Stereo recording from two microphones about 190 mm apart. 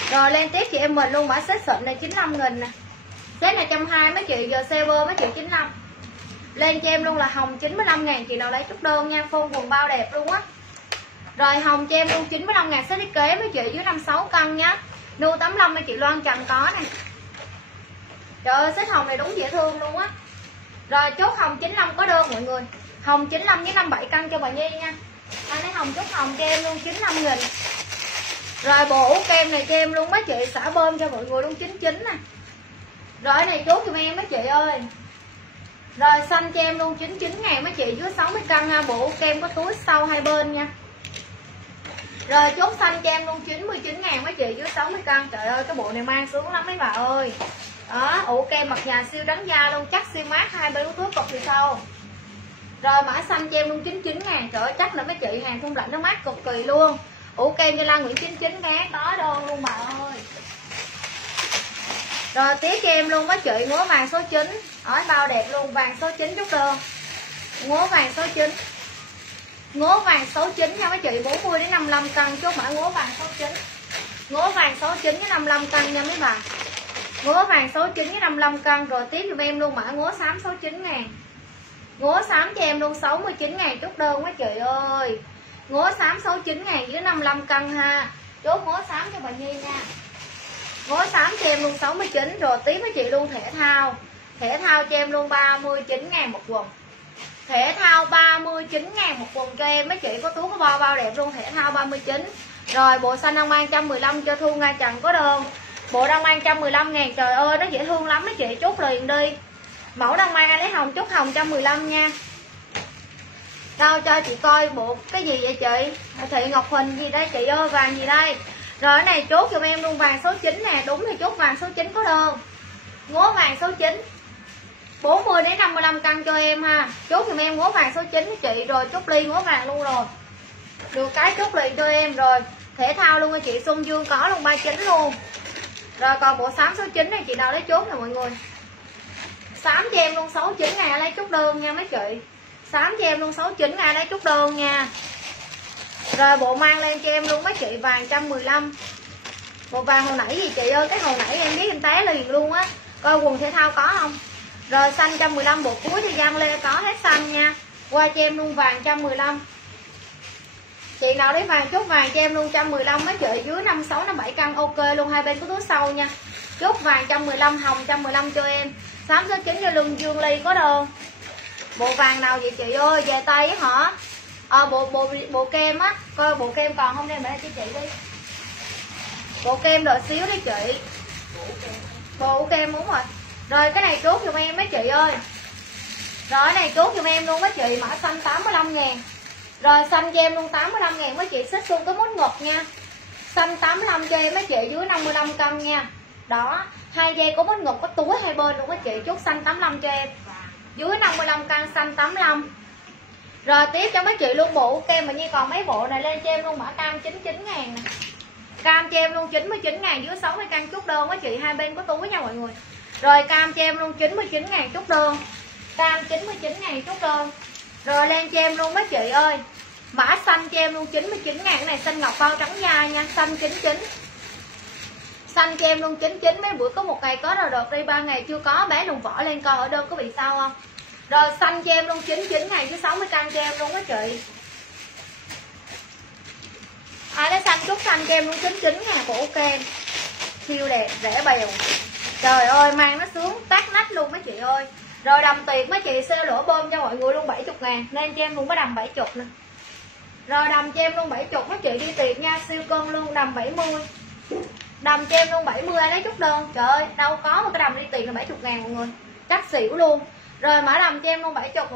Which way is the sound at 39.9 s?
15° left (ahead or behind).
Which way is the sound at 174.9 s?
20° left (ahead or behind).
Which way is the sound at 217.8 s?
15° left (ahead or behind).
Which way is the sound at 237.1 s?
5° right (ahead or behind).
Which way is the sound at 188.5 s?
15° left (ahead or behind).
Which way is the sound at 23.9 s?
15° left (ahead or behind).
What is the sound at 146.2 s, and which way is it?
A woman's voice, 15° left (ahead or behind).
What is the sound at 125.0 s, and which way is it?
A woman's voice, 15° left (ahead or behind).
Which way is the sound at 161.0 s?
15° left (ahead or behind).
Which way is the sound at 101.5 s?
15° left (ahead or behind).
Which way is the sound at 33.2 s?
15° left (ahead or behind).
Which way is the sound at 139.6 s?
15° left (ahead or behind).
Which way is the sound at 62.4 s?
15° left (ahead or behind).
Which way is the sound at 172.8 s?
15° left (ahead or behind).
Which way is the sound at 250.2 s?
10° left (ahead or behind).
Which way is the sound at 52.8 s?
15° left (ahead or behind).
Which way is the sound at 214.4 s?
15° left (ahead or behind).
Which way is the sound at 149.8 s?
20° left (ahead or behind).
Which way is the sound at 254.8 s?
10° left (ahead or behind).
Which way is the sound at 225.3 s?
15° left (ahead or behind).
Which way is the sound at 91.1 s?
15° left (ahead or behind).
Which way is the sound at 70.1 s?
15° left (ahead or behind).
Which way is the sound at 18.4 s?
15° left (ahead or behind).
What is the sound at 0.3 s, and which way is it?
A woman's voice, 15° left (ahead or behind).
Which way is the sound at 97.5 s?
15° left (ahead or behind).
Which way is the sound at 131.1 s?
10° left (ahead or behind).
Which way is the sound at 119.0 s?
10° left (ahead or behind).